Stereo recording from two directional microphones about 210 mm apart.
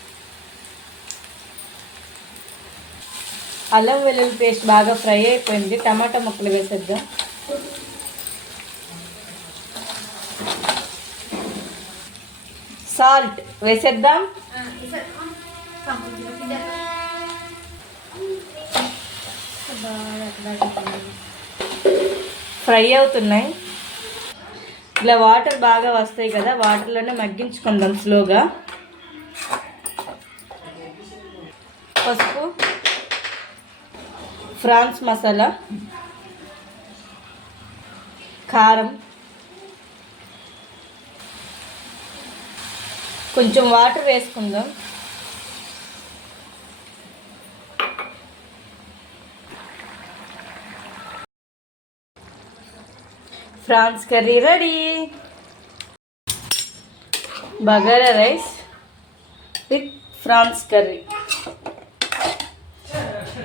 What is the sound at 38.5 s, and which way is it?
A woman's voice, 15° right (ahead or behind).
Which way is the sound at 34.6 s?
20° right (ahead or behind).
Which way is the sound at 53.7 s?
15° left (ahead or behind).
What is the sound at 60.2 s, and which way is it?
A woman's voice, 15° left (ahead or behind).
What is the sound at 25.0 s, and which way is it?
Speech, 25° right (ahead or behind).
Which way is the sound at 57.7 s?
10° left (ahead or behind).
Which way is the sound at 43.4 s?
15° right (ahead or behind).